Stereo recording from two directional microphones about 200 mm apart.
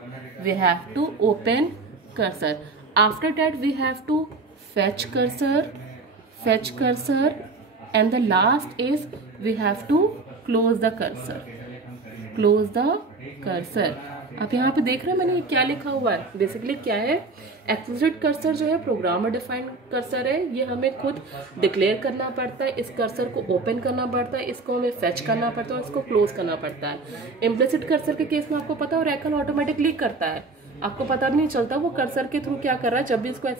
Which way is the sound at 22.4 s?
55° right (ahead or behind).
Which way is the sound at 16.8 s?
50° right (ahead or behind).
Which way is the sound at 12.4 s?
50° right (ahead or behind).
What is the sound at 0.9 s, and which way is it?
A woman's voice, 55° right (ahead or behind).